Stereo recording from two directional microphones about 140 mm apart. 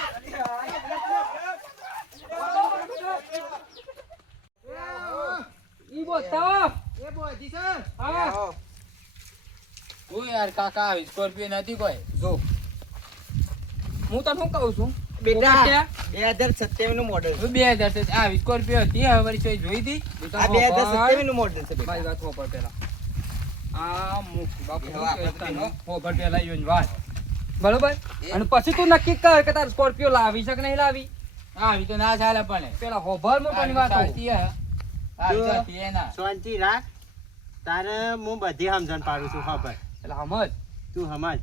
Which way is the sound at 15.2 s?
45° right (ahead or behind).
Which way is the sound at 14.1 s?
25° right (ahead or behind).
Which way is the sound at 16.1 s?
65° right (ahead or behind).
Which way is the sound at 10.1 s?
35° right (ahead or behind).